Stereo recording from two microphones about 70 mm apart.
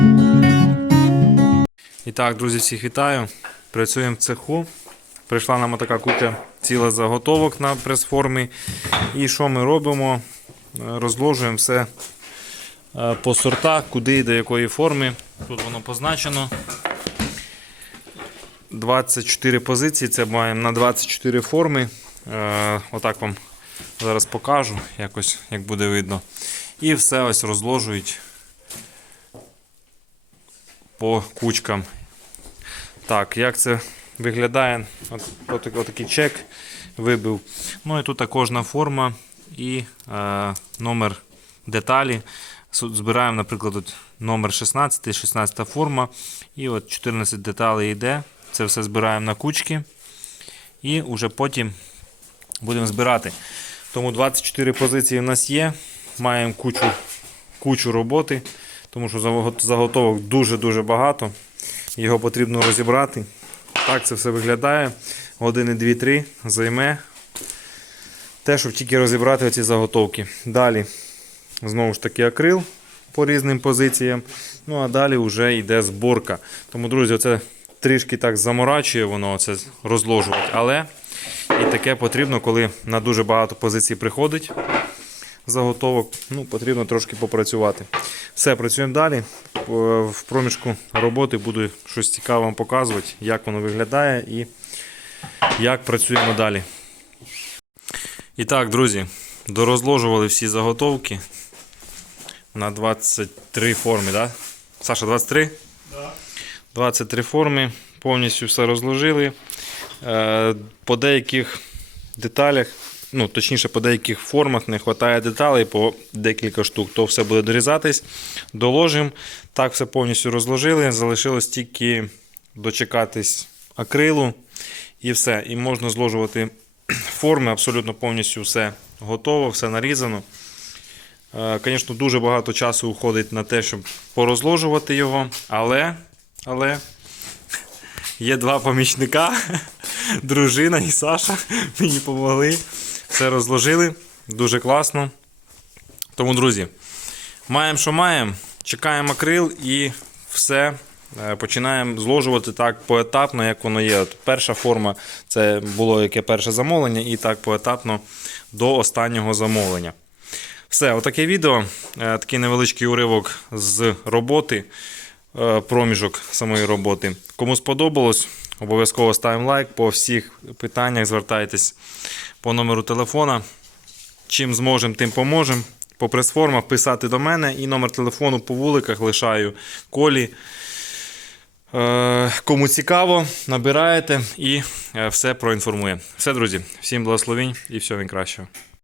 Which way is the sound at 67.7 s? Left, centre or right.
Right.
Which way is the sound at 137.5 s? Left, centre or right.
Centre.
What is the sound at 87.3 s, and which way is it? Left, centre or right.
Speech, right.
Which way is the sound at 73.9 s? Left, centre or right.
Right.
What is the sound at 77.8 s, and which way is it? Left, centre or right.
Speech, right.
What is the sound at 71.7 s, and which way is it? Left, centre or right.
Speech, right.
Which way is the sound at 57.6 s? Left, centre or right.
Right.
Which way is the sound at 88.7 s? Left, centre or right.
Right.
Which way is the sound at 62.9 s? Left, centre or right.
Right.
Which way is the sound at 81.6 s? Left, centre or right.
Right.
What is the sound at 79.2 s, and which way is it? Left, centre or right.
Speech, centre.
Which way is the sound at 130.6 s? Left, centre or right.
Right.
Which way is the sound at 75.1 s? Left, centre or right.
Right.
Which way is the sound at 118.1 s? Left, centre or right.
Centre.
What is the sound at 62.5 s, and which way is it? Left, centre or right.
Speech, right.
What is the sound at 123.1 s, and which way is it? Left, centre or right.
Speech, right.